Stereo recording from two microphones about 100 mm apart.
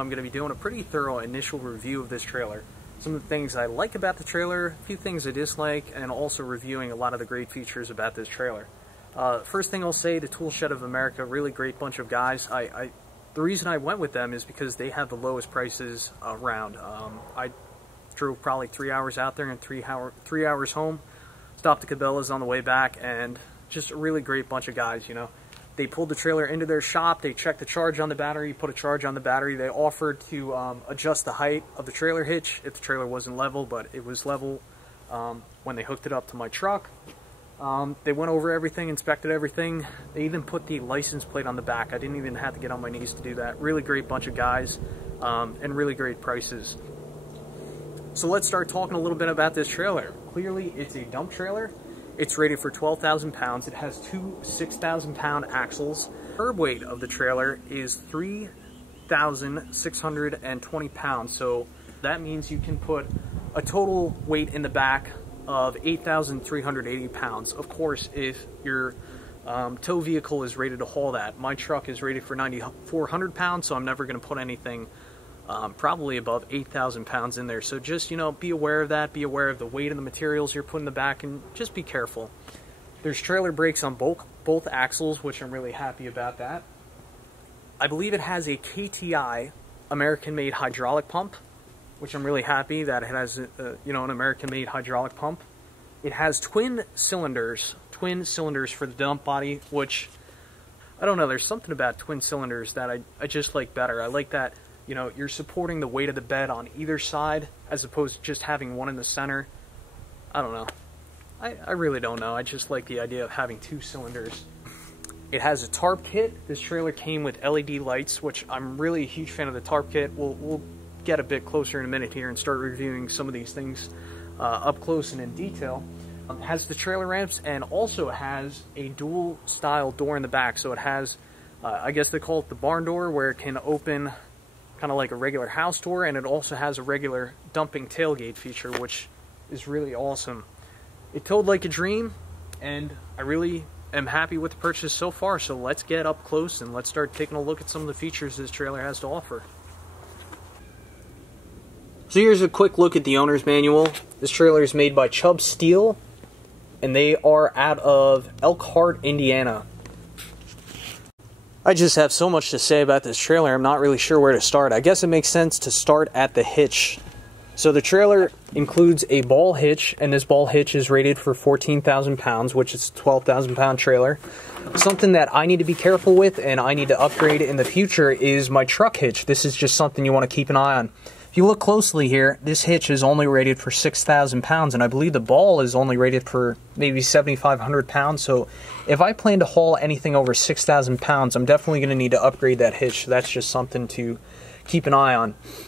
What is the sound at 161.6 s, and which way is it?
Speech, centre (ahead or behind).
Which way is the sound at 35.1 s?
5° left (ahead or behind).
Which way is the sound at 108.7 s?
15° left (ahead or behind).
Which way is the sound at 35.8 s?
15° left (ahead or behind).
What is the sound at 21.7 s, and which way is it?
Speech, 20° left (ahead or behind).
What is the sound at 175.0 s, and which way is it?
Speech, 10° left (ahead or behind).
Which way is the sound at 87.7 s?
20° left (ahead or behind).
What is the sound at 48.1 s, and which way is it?
Speech, 25° left (ahead or behind).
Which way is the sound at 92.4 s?
20° left (ahead or behind).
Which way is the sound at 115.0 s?
25° left (ahead or behind).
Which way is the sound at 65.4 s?
15° left (ahead or behind).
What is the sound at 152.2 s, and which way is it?
Speech, centre (ahead or behind).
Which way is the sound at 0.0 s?
20° left (ahead or behind).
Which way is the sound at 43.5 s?
15° left (ahead or behind).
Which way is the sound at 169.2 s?
15° left (ahead or behind).